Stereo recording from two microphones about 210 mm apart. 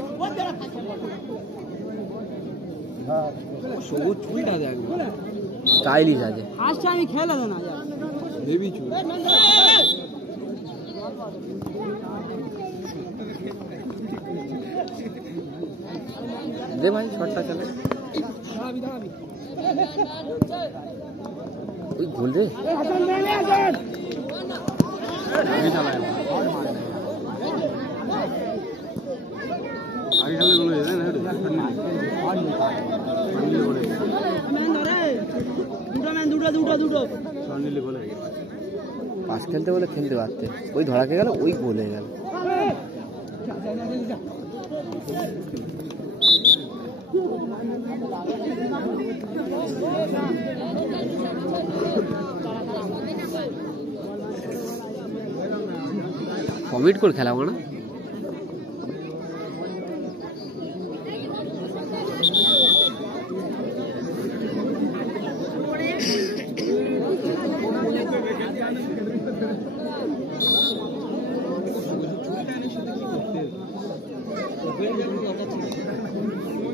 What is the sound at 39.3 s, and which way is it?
Speech, 10° right (ahead or behind).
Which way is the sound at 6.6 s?
25° left (ahead or behind).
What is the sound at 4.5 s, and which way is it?
Speech, 30° left (ahead or behind).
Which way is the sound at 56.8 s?
5° right (ahead or behind).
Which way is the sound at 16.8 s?
20° right (ahead or behind).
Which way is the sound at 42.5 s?
5° left (ahead or behind).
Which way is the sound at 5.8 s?
15° right (ahead or behind).